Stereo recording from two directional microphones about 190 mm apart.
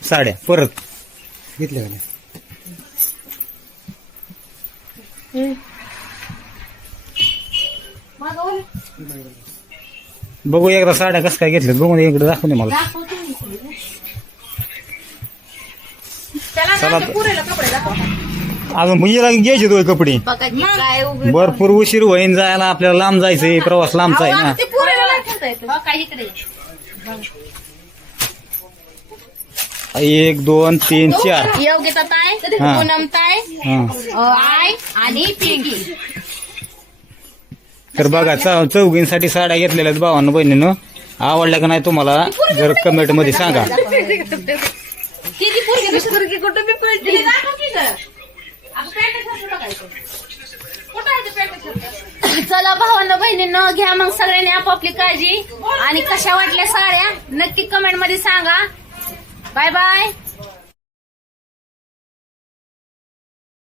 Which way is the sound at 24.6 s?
10° right (ahead or behind).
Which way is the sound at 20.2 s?
20° right (ahead or behind).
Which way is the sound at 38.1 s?
10° right (ahead or behind).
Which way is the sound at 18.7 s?
10° right (ahead or behind).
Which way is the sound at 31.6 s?
75° right (ahead or behind).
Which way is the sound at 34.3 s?
45° right (ahead or behind).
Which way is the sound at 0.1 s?
15° right (ahead or behind).